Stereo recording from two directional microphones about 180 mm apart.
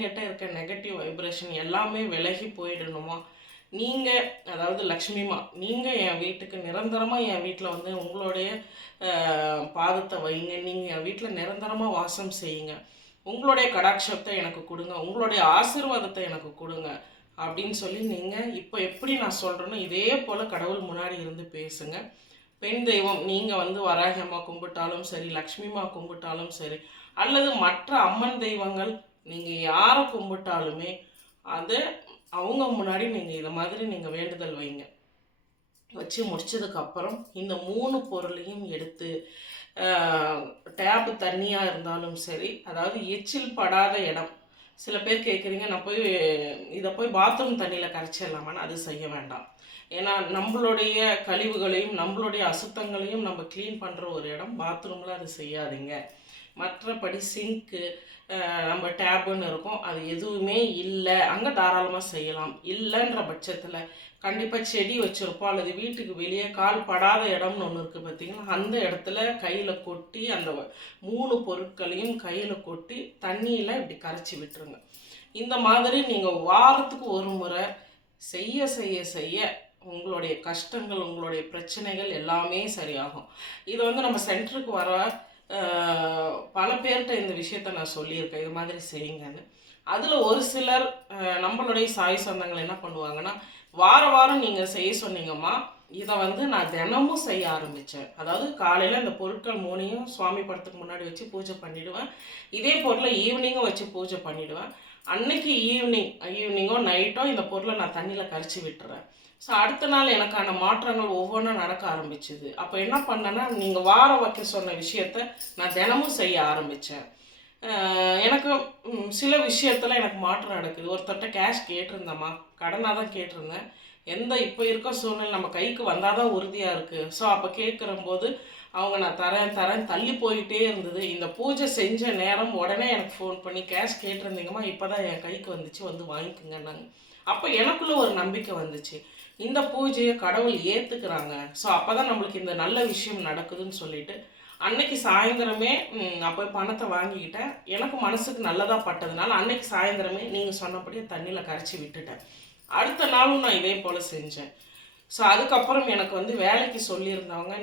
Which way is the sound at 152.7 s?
25° left (ahead or behind).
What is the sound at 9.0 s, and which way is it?
Speech, 25° left (ahead or behind).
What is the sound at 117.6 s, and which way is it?
Speech, 25° left (ahead or behind).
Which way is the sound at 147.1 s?
25° left (ahead or behind).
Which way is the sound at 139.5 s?
25° left (ahead or behind).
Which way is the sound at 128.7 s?
25° left (ahead or behind).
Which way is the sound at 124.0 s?
25° left (ahead or behind).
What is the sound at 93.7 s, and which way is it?
Speech, 25° left (ahead or behind).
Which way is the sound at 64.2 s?
20° left (ahead or behind).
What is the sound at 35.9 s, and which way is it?
Speech, 25° left (ahead or behind).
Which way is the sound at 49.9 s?
20° left (ahead or behind).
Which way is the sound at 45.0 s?
20° left (ahead or behind).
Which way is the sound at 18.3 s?
25° left (ahead or behind).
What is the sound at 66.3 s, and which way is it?
Speech, 20° left (ahead or behind).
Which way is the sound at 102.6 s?
25° left (ahead or behind).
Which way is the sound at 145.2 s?
30° left (ahead or behind).